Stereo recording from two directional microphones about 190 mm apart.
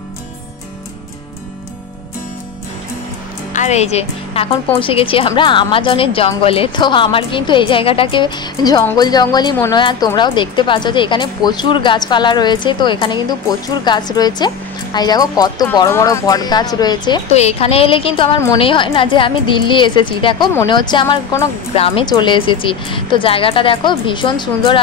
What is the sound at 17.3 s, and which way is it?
A woman's voice, 35° left (ahead or behind).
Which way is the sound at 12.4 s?
25° left (ahead or behind).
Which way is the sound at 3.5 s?
35° left (ahead or behind).